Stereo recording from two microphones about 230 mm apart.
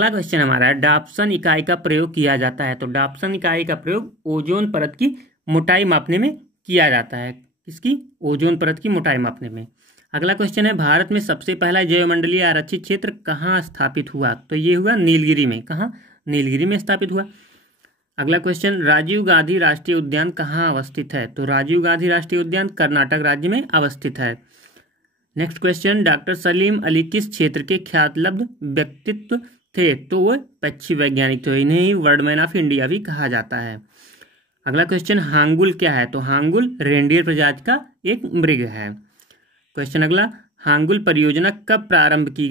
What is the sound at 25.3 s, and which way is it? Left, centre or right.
Speech, right.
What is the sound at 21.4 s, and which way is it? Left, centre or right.
Speech, right.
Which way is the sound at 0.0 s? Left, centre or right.
Right.